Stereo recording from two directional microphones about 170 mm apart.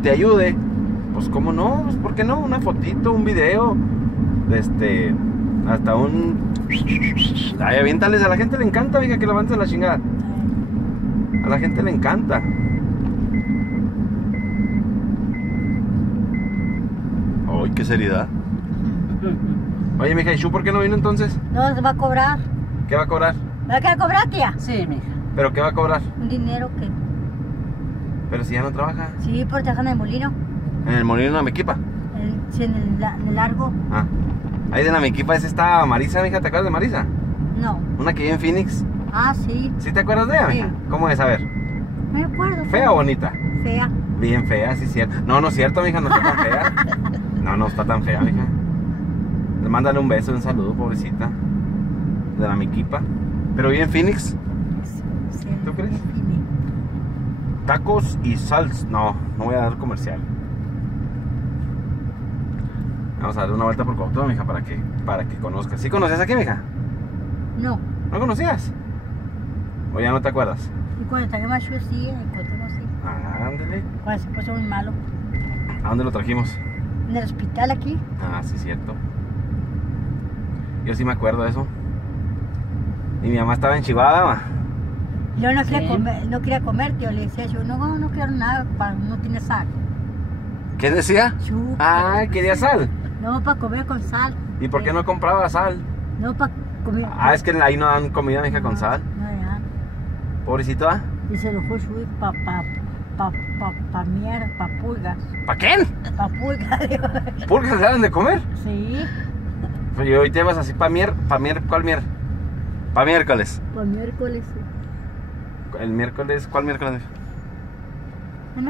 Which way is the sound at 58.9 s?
10° left (ahead or behind).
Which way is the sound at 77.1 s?
20° right (ahead or behind).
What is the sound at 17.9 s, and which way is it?
Speech, centre (ahead or behind).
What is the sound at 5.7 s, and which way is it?
Speech, centre (ahead or behind).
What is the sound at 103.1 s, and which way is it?
Speech, 20° right (ahead or behind).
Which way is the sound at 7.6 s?
Centre (ahead or behind).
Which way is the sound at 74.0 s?
15° right (ahead or behind).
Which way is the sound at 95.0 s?
10° left (ahead or behind).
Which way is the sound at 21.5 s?
20° right (ahead or behind).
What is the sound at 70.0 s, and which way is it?
Speech, 5° left (ahead or behind).